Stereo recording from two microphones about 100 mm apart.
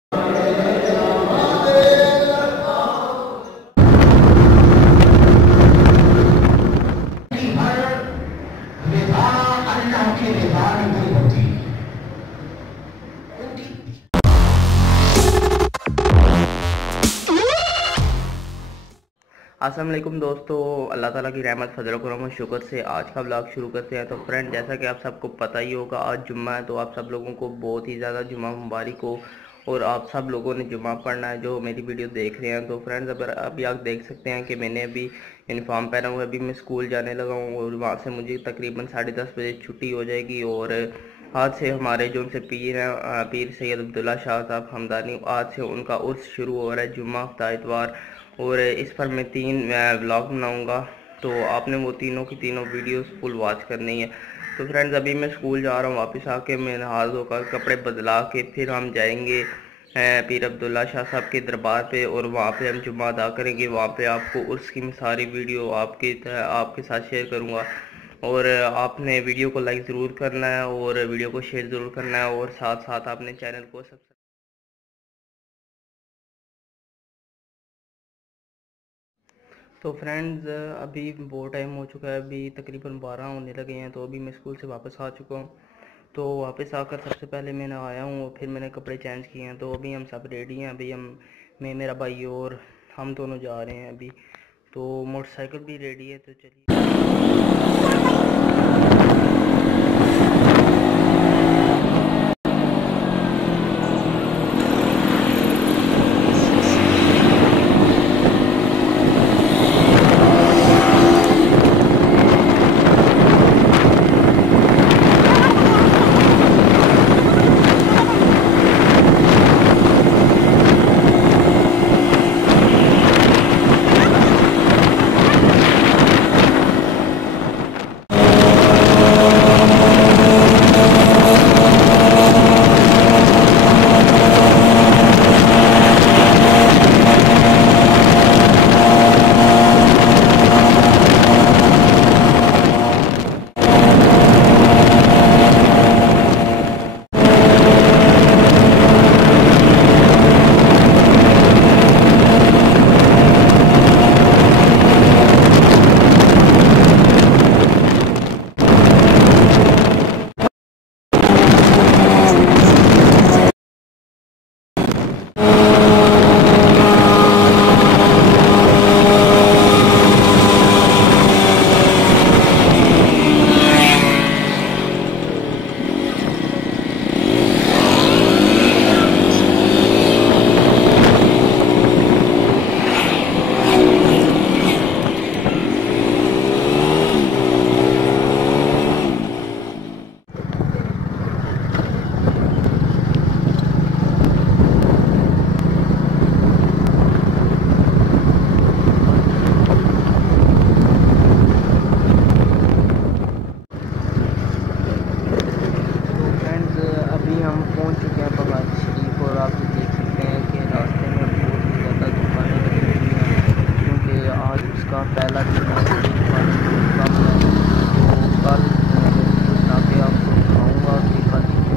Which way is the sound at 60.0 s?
15° left (ahead or behind).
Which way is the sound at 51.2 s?
5° left (ahead or behind).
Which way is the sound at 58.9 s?
25° left (ahead or behind).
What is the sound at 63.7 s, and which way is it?
Speech, centre (ahead or behind).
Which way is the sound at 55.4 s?
5° left (ahead or behind).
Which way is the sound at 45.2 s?
Centre (ahead or behind).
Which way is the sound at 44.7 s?
25° left (ahead or behind).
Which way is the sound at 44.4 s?
5° left (ahead or behind).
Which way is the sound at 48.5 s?
20° left (ahead or behind).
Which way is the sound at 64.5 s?
25° left (ahead or behind).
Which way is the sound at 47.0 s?
30° left (ahead or behind).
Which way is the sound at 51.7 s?
20° left (ahead or behind).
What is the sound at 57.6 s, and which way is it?
A man's voice, 10° left (ahead or behind).